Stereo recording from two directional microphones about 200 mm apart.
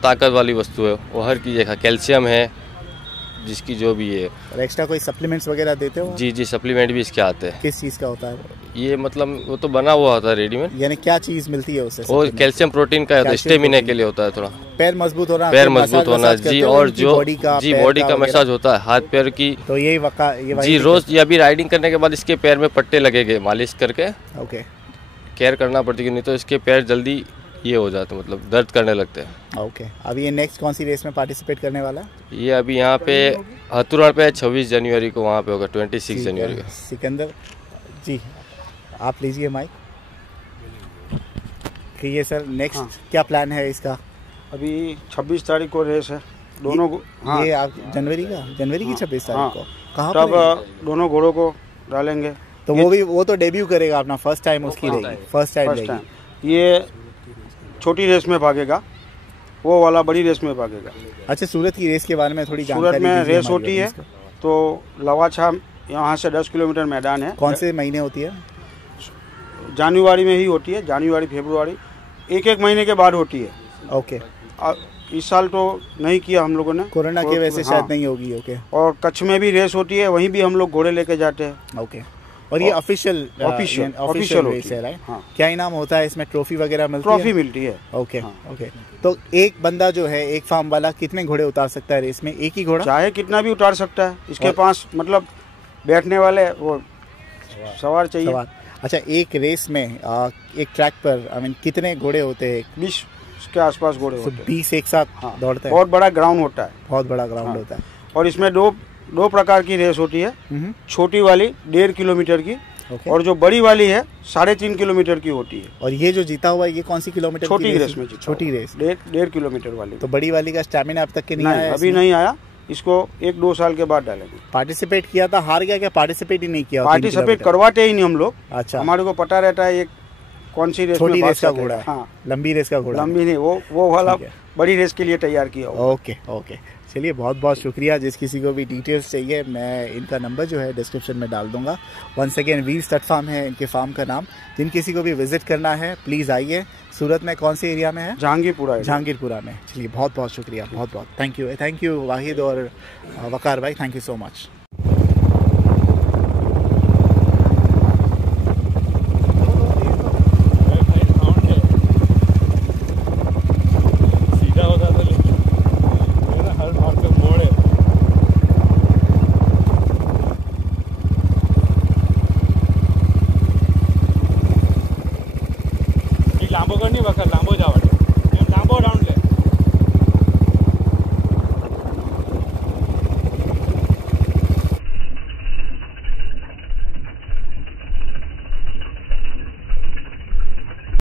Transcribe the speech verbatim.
ताकत वाली वस्तु है, वो हर की जगह कैल्शियम है जिसकी जो भी है। और एक्स्ट्रा कोई सप्लीमेंट्स वगैरह देते हो? जी जी सप्लीमेंट भी इसके आते हैं। किस चीज़ का होता है? ये मतलब वो तो बना हुआ होता है रेडीमेड। यानी क्या चीज़ मिलती है उससे? वो कैल्शियम प्रोटीन का होता है, स्टेमिना के लिए होता है। थोड़ा पैर मजबूत होना, पैर मजबूत होना जी, और जो बॉडी का जी बॉडी का मसाज होता है हाथ पैर की। तो यही वका ये जी रोज या भी राइडिंग करने के बाद इसके पैर में पट्टे लगेंगे मालिश करके। ओके, केयर करना पड़ती है, नहीं तो इसके पैर जल्दी ये हो जाते हैं, मतलब दर्द करने लगते हैं। ओके, अभी ये नेक्स्ट कौन सी रेस में पार्टिसिपेट करने वाला है? ये अभी यहाँ पे हथुराड़ पे छब्बीस जनवरी को वहाँ पे होगा, छब्बीस जनवरी को। सिकंदर जी आप लीजिए माइक। ठीक है सर, नेक्स्ट हाँ। क्या प्लान है इसका? अभी छब्बीस तारीख को रेस है दोनों को। हाँ। ये आप जनवरी का जनवरी की छब्बीस तारीख हाँ। को कहाँ पर दोनों घोड़ों को डालेंगे? तो वो भी वो तो डेब्यू करेगा अपना, फर्स्ट टाइम उसकी रहेगी, फर्स्ट टाइम रहेगी। ये छोटी रेस में भागेगा, वो वाला बड़ी रेस में भागेगा। अच्छा, सूरत की रेस के बारे में थोड़ी जानकारी। सूरत में रेस होती है तो लवाछा यहाँ से दस किलोमीटर मैदान है। कौन से महीने होती है? जनवरी में ही होती है, जनवरी फरवरी, एक एक महीने के बाद होती है। ओके, इस साल तो नहीं किया हम लोगों ने, कोरोना की वजह से शायद नहीं होगी। ओके, और कच्छ में भी रेस होती है, वहीं भी हम लोग घोड़े लेके जाते हैं। ओके, और ये ऑफिशियल ऑफिशियल ऑफिशियल रेस है, राइट? हाँ। क्या इनाम होता है इसमें? ट्रॉफी वगैरह मिलती है? ट्रॉफी मिलती है। ओके हाँ। ओके, तो एक बंदा जो है, एक फार्म वाला कितने घोड़े उतार सकता है रेस में? एक ही घोड़ा? चाहे कितना भी उतार सकता है, इसके पास मतलब बैठने वाले वो सवार चाहिए। सवार। अच्छा, एक रेस में आ, एक ट्रैक पर आई मीन कितने घोड़े होते हैं? बीस के आसपास घोड़े होते हैं। बीस एक साथ हाँ। दौड़ते हैं। बहुत बड़ा ग्राउंड होता है, बहुत बड़ा ग्राउंड हाँ। होता है। और इसमें दो दो प्रकार की रेस होती है, छोटी वाली डेढ़ किलोमीटर की Okay. और जो बड़ी वाली है साढ़े तीन किलोमीटर की होती है। और ये जो जीता हुआ है ये कौन सी किलोमीटर? छोटी रेस में, छोटी रेस डेढ़ किलोमीटर वाली। तो बड़ी वाली का स्टैमिना अब तक के नहीं, नहीं आया? अभी नहीं आया, इसको एक दो साल के बाद डालेंगे। पार्टिसिपेट किया था, हार गया क्या? पार्टिसिपेट ही नहीं किया? पार्टिसिपेट करवाते ही नहीं हम लोग। अच्छा, हमारे को पता रहता है एक कौन सी रेस, छोटी रेस का घोड़ा है। हाँ, लंबी रेस का घोड़ा? लंबी नहीं, वो वो वाला बड़ी रेस के लिए तैयार किया। ओके ओके, चलिए बहुत बहुत शुक्रिया। जिस किसी को भी डिटेल्स चाहिए मैं इनका नंबर जो है डिस्क्रिप्शन में डाल दूंगा। वंस अगेन वीर स्टड फार्म है इनके फार्म का नाम। जिन किसी को भी विजिट करना है प्लीज़ आइए। सूरत में कौन से एरिया में है? जहांगीरपुरा। जहांगीरपुरा में। चलिए बहुत बहुत शुक्रिया, बहुत बहुत थैंक यू थैंक यू वाहिद और वकार भाई, थैंक यू सो मच। लांबो कर नहीं बकर लांबो जावट लांबो राउंड ले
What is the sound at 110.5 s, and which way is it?
Speech, 20° left (ahead or behind).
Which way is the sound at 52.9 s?
15° left (ahead or behind).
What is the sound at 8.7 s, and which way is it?
Speech, centre (ahead or behind).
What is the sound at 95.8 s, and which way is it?
A man's voice, 5° left (ahead or behind).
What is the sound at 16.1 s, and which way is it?
Speech, centre (ahead or behind).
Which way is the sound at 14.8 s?
20° left (ahead or behind).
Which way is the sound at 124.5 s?
15° left (ahead or behind).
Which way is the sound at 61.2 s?
15° left (ahead or behind).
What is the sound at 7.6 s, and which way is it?
Speech, 20° left (ahead or behind).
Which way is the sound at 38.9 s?
15° left (ahead or behind).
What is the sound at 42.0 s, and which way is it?
Speech, 10° left (ahead or behind).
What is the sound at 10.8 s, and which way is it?
Speech, 20° left (ahead or behind).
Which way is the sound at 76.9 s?
15° left (ahead or behind).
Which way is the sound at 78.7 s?
5° left (ahead or behind).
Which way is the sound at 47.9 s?
15° left (ahead or behind).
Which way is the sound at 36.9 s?
20° left (ahead or behind).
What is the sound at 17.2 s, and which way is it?
Speech, 15° left (ahead or behind).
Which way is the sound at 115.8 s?
15° left (ahead or behind).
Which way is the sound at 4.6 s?
15° left (ahead or behind).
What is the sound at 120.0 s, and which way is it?
Speech, 15° left (ahead or behind).